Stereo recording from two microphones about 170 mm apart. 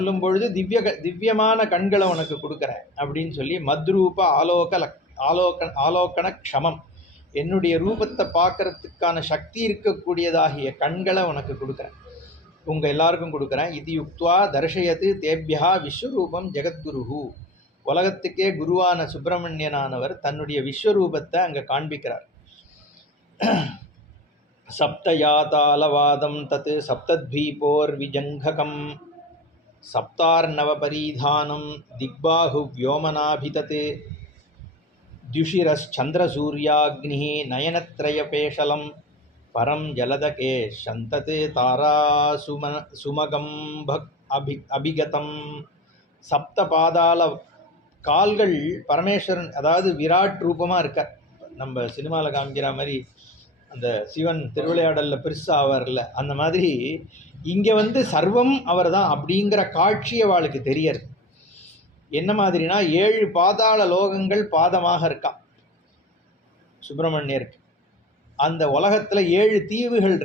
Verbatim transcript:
சொல்லும் பொழுது திவ்ய திவ்யமான கண்களை உனக்கு கொடுக்குறேன் அப்படின்னு சொல்லி மத்ரூப ஆலோக ஆலோக ஆலோகன க்ஷமம், என்னுடைய ரூபத்தை பார்க்கறதுக்கான சக்தி இருக்கக்கூடியதாகிய கண்களை உனக்கு கொடுக்குறேன், உங்கள் எல்லாருக்கும் கொடுக்குறேன். இது யுக்துவா தர்ஷயத்து தேபியா விஸ்வரூபம் ஜெகத்குரு, உலகத்துக்கே குருவான சுப்பிரமணியனானவர் தன்னுடைய விஸ்வரூபத்தை அங்கே காண்பிக்கிறார். சப்தயாதாலவாதம் தத் சப்தத்வீபோர் விஜங்ககம் சப்தார்ணவபரீதானம் திக்பாஹு வியோமனாபிதத் द्युषिरश्चन्द्रसूर्याग्निः नयनत्रयपेशलं परं जलदके शन्तते तारासुम सुमगं भक् अभि अभिगतं சப்தபாதாள கால்கள் பரமேஸ்வரன், அதாவது விராட் ரூபமாக இருக்க. நம்ம சினிமாவில் காமிக்கிற மாதிரி அந்த சிவன் திருவிளையாடலில் பெருசாக ஆவார்ல, அந்த மாதிரி இங்கே வந்து சர்வம் அவர் தான் அப்படிங்கிற காட்சி அவளுக்கு தெரியறது. என்ன மாதிரினா ஏழு பாதாள லோகங்கள் பாதமாக இருக்கா சுப்பிரமணியருக்கு. அந்த உலகத்தில் ஏழு தீவுகள்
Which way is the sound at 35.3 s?
45° left (ahead or behind).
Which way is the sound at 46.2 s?
45° left (ahead or behind).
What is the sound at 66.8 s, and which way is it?
A man's voice, 45° left (ahead or behind).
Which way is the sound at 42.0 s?
35° left (ahead or behind).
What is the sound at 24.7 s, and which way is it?
A man's voice, 45° left (ahead or behind).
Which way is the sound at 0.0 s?
45° left (ahead or behind).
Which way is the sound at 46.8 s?
45° left (ahead or behind).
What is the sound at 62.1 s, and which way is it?
A man's voice, 45° left (ahead or behind).